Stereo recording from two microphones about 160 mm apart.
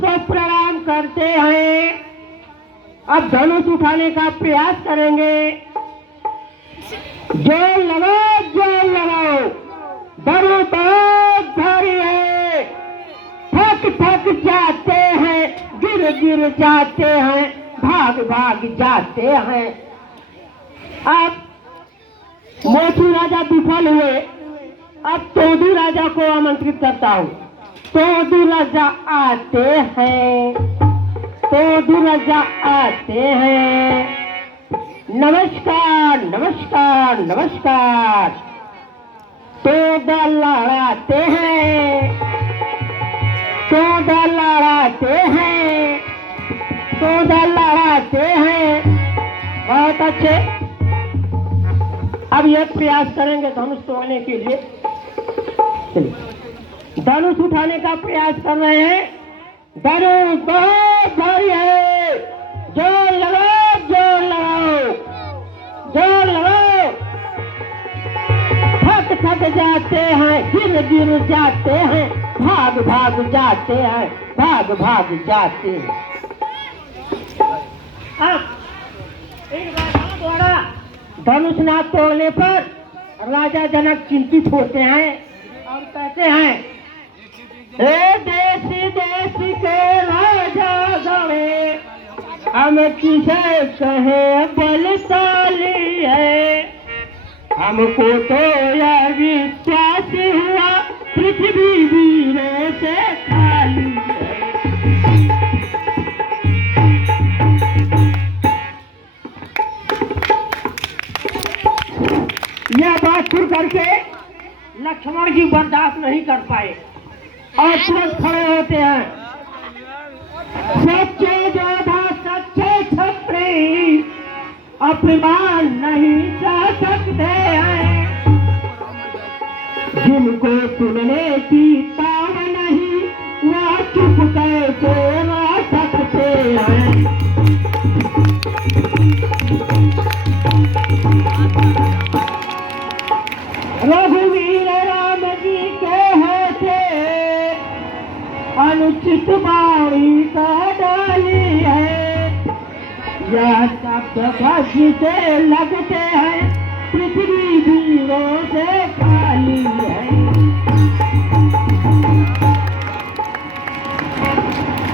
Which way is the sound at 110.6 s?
45° right (ahead or behind).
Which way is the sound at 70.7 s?
25° right (ahead or behind).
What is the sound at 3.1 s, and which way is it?
A man's voice, 25° right (ahead or behind).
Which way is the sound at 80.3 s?
30° right (ahead or behind).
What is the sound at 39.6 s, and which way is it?
Speech, 25° right (ahead or behind).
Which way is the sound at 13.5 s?
25° right (ahead or behind).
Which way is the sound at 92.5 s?
35° right (ahead or behind).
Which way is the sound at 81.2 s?
40° right (ahead or behind).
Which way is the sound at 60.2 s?
25° right (ahead or behind).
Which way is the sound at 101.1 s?
40° right (ahead or behind).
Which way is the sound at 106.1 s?
65° right (ahead or behind).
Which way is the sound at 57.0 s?
25° right (ahead or behind).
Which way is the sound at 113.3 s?
35° right (ahead or behind).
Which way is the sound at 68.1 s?
35° right (ahead or behind).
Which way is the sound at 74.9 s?
25° right (ahead or behind).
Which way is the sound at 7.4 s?
25° right (ahead or behind).